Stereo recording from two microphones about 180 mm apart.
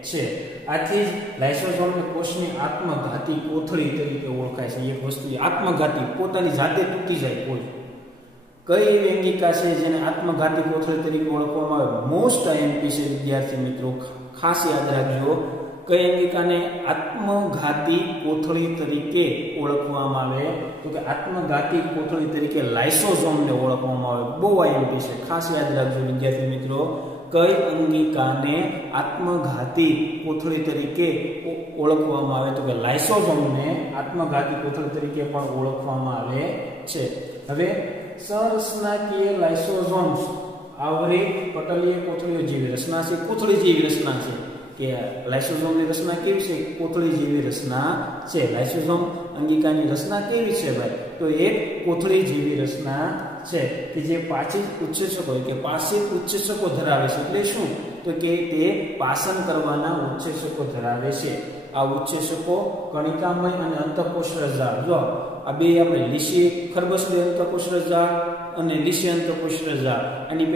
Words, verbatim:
છે। આથી જ લાઇસોસોમને કોષની આત્મઘાતી કોથળી તરીકે ઓળખાય છે। એક વસ્તુ આત્મઘાતી પોતાની જાતે તૂટી જાય કોષ। કઈ એવી અંગિકા છે જેને આત્મઘાતી કોથળી તરીકે ઓળખવામાં આવે? મોસ્ટ આઈએમપી છે વિદ્યાર્થી મિત્રો, ખાસ યાદ રાખજો। કઈ અંગિકાને આત્મઘાતી કોથળી તરીકે ઓળખવામાં આવે? તો કે આત્મઘાતી કોથળી તરીકે લાઇસોસોમને ઓળખવામાં આવે। બહુ આઈએમપી છે, ખાસ યાદ રાખજો વિદ્યાર્થી મિત્રો। કઈ અંગિકાને આત્મઘાતી કોથળી તરીકે ઓળખવામાં આવે? તો કે લાઇસોસોમને આત્મઘાતી કોથળી તરીકે પણ ઓળખવામાં આવે છે। હવે સરસનાકીય લાઇસોસોમ્સ આવરી પટલીય કોથળીઓ જેવી રચના છે, કોથળી જેવી રચના છે કે લાઇસોસોમની રચના કેવી છે? કોથળી જેવી રચના છે। લાઇસોસોમ અંગિકાની રચના કેવી છે ભાઈ? તો એક કોથળી જેવી રચના છે કે જે પાચિત ઉત્સેચકો કે પાચિત ઉત્સેચકો ધરાવે છે। એટલે શું? તો કે તે પાચન કરવાના ઉત્સેચકો ધરાવે છે। આ ઉત્સેચકો કણિકામય અને અંતઃકોષીય જાળ, જો આ બે આપણે લીસી ખરબસલી અંતઃકોષીય જાળ અને લીસી અંતઃકોષીય જાળ, આની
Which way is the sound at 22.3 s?
20° right (ahead or behind).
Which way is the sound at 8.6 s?
25° right (ahead or behind).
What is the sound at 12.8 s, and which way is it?
A man's voice, 25° right (ahead or behind).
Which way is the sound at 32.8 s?
30° right (ahead or behind).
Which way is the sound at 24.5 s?
20° right (ahead or behind).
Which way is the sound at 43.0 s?
25° right (ahead or behind).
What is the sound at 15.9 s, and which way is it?
Mantra, 30° right (ahead or behind).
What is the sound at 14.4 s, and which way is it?
A man's voice, 25° right (ahead or behind).